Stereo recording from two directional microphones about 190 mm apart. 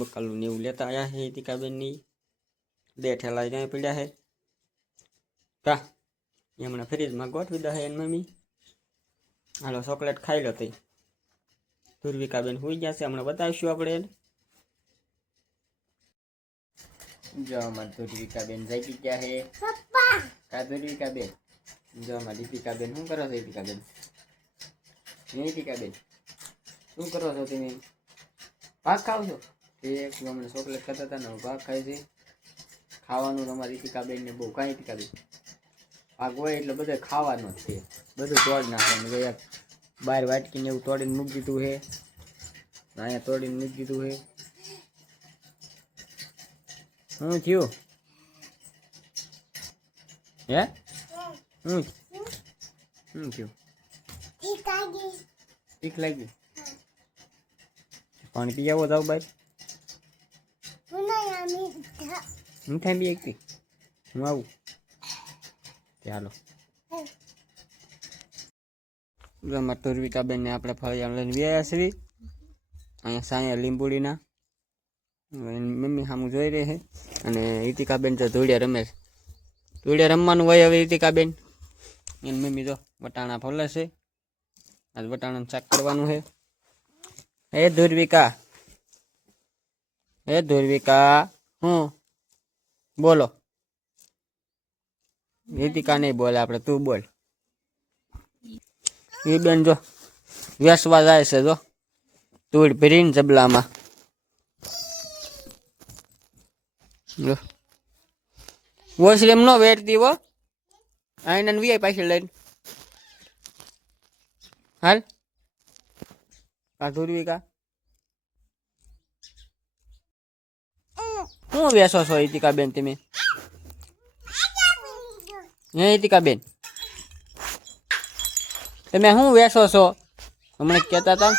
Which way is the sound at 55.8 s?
15° left (ahead or behind).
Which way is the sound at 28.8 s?
10° left (ahead or behind).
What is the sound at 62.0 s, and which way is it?
Speech, 5° right (ahead or behind).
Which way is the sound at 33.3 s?
Centre (ahead or behind).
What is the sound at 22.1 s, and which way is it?
Speech, 15° left (ahead or behind).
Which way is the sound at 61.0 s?
Centre (ahead or behind).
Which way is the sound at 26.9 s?
5° left (ahead or behind).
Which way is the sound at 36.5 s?
10° left (ahead or behind).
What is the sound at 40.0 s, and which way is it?
Speech, 15° left (ahead or behind).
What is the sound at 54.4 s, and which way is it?
Child singing, 10° left (ahead or behind).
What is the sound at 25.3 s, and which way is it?
Speech, 15° left (ahead or behind).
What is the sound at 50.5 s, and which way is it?
Rub, 20° left (ahead or behind).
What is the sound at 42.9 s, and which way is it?
Speech, 10° left (ahead or behind).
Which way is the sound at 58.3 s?
15° left (ahead or behind).